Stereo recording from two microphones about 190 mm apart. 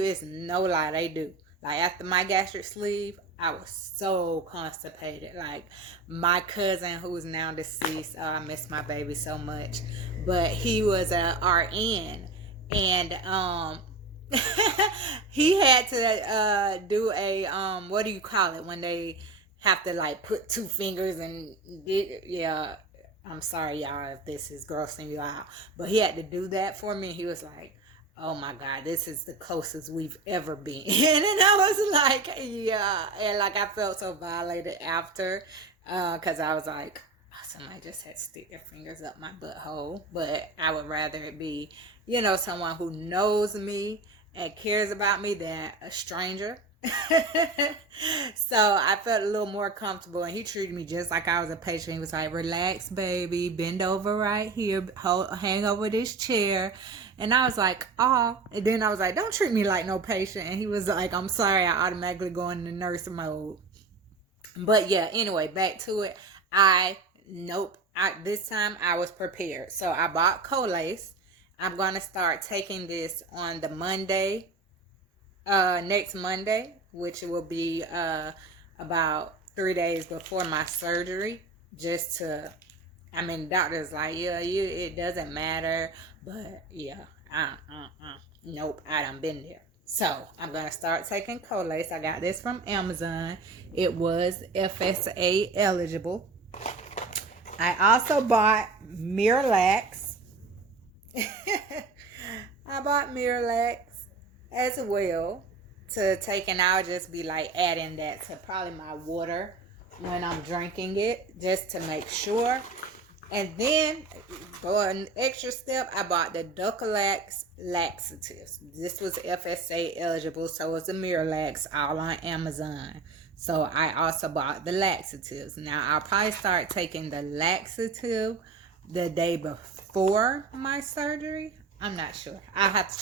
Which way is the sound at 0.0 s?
25° right (ahead or behind).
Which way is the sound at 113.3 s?
20° right (ahead or behind).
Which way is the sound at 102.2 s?
20° right (ahead or behind).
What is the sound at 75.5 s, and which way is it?
Speech, 20° right (ahead or behind).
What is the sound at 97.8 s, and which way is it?
Speech, 10° right (ahead or behind).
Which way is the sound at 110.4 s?
25° right (ahead or behind).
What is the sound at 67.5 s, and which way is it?
Speech, 20° right (ahead or behind).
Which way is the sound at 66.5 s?
20° right (ahead or behind).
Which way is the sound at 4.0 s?
25° right (ahead or behind).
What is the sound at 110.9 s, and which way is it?
Speech, 25° right (ahead or behind).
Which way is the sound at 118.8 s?
25° right (ahead or behind).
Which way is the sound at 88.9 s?
20° right (ahead or behind).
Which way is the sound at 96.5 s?
40° left (ahead or behind).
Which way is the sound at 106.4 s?
25° right (ahead or behind).